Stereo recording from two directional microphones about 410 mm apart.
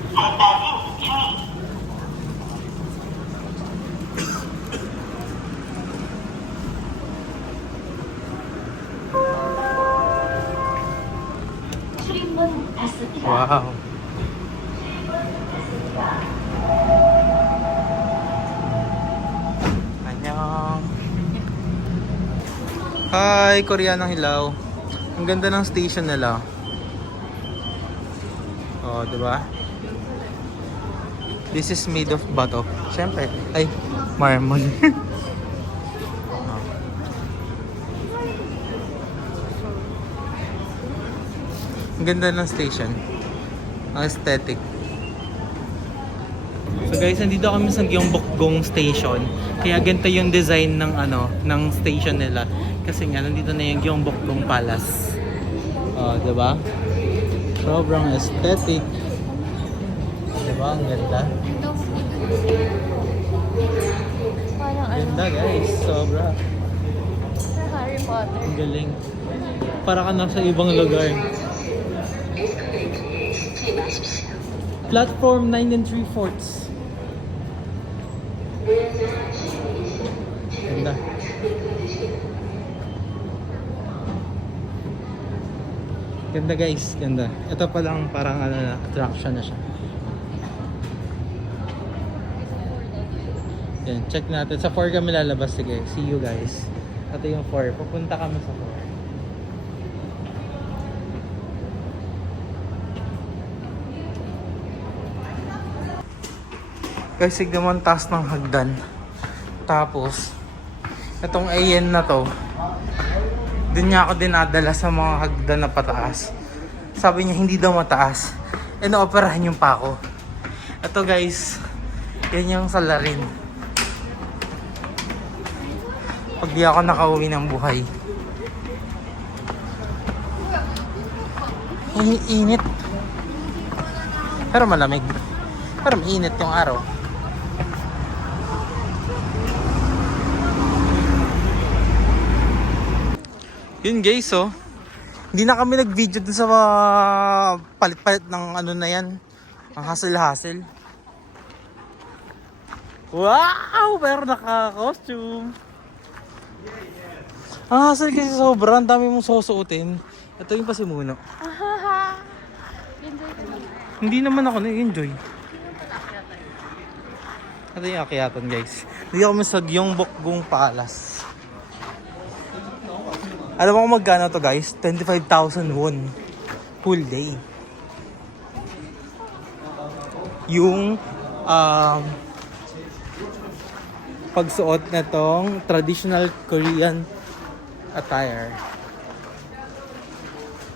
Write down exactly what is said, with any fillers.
전방인 주의. 출입문 닫습니다. 와우. 안녕. Hi, Koreanong Hilaw. Ang ganda ng station nila. Oh, diba? This is made of bato. Siyempre. Ay, marble. Oh. Ang ganda ng station. Ang aesthetic. So guys, nandito kami sa Gyeongbokgung Station. Kaya ganito yung design ng ano, ng station nila. Kasi nga nandito na yung Gyeongbokgung Palace. Oh, 'di ba? Sobrang aesthetic. 'Di ba? Ang ganda. Ganda, guys. Sobra. Harry Potter. Ang galing. Para ka nasa ibang lugar. Platform nine and three fourths. Ganda. Ganda guys, ganda. Ito pa lang parang ano na, attraction na siya. Yan, check natin. Sa four kami lalabas. Sige, see you guys. Ito yung four. Pupunta kami sa four. Guys, signan mo ang taas ng hagdan. Tapos, itong A N na to, dun niya ako dinadala sa mga hagdan na pataas. Sabi niya, hindi daw mataas. E naoperahan yung pako. Ito guys, yan yung salarin. Pag di ako nakauwi ng buhay. Init. Pero malamig. Pero mainit yung araw. Yun guys, oh. Hindi na kami nag-video dun sa uh, palit-palit ng ano na yan. Ang hassle-hassle. Wow! Pero naka-costume. Ang hassle kasi sobrang dami mong susuotin. Ito yung pasimuno. Hindi naman ako na-enjoy. Ito yung akyatan guys. Hindi kami sa Gyeongbokgung Palace. Alam mo kung magkano to guys? twenty-five thousand won. Full day. Yung um, pagsuot na tong traditional Korean attire.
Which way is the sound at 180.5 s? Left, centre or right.
Centre.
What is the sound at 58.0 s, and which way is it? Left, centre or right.
Speech, centre.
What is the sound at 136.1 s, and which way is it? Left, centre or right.
Speech, centre.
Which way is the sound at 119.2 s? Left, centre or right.
Centre.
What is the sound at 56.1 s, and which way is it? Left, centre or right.
Speech, centre.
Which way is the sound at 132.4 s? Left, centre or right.
Centre.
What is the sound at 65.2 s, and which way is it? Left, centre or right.
Speech, centre.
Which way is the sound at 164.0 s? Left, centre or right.
Centre.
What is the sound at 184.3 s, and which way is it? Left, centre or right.
Speech, centre.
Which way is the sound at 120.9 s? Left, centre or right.
Centre.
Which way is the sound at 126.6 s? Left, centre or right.
Centre.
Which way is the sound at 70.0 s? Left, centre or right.
Centre.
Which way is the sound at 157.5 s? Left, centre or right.
Centre.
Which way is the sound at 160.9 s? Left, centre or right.
Centre.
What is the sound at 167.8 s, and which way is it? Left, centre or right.
Speech, centre.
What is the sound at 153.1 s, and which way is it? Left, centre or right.
Speech, centre.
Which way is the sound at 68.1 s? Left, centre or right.
Centre.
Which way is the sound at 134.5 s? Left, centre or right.
Centre.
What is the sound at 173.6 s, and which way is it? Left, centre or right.
Speech, centre.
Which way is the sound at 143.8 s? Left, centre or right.
Centre.